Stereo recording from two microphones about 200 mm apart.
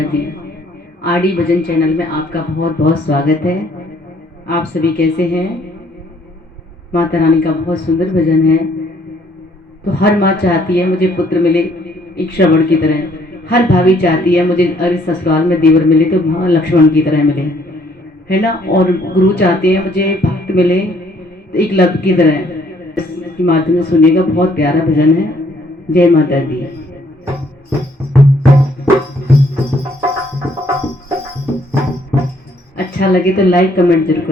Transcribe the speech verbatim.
RD भजन channel में आपका बहुत बहुत स्वागत है। आप सभी कैसे हैं? माता रानी का बहुत सुंदर भजन है। तो हर माँ चाहती है मुझे पुत्र मिले एक श्रवण की तरह, हर भाभी चाहती है मुझे अरे ससुराल में देवर मिले तो लक्ष्मण की तरह मिले, है ना। और गुरु चाहते हैं मुझे भक्त मिले तो एक लव की तरह। इसके माध्यम से सुनिएगा, बहुत प्यारा भजन है। जय माता दी। अच्छा लगे तो लाइक कमेंट जरूर करें।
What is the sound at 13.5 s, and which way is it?
A woman's voice, 50° left (ahead or behind).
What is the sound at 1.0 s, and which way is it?
A woman's voice, 50° left (ahead or behind).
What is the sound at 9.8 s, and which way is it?
A woman's voice, 50° left (ahead or behind).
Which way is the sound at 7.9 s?
55° left (ahead or behind).